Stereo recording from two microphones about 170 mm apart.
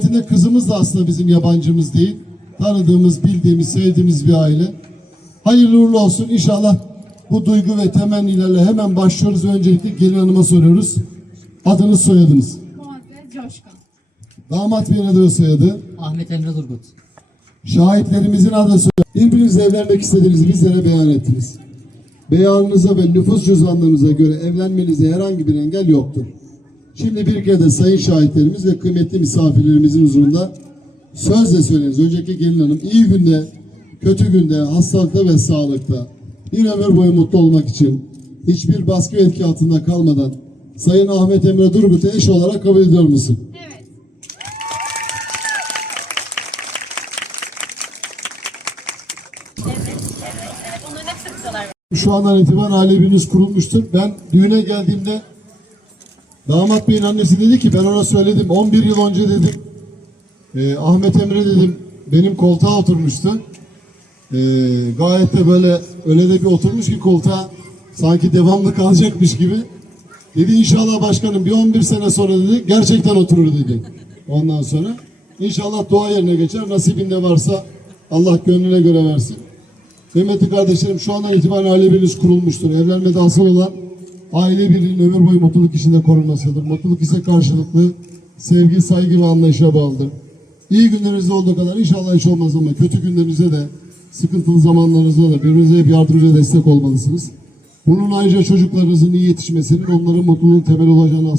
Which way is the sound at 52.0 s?
15° right (ahead or behind).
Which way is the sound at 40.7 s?
35° left (ahead or behind).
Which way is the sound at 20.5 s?
65° left (ahead or behind).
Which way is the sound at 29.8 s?
35° left (ahead or behind).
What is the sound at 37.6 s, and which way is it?
A man's voice, 35° left (ahead or behind).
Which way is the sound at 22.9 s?
70° left (ahead or behind).